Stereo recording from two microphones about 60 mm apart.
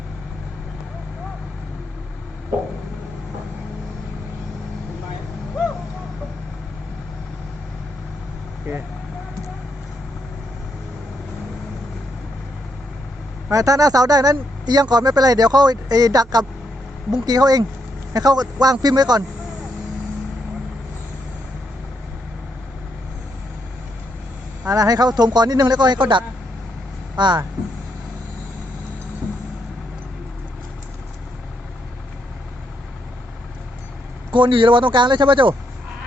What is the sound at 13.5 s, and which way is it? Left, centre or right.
Speech, right.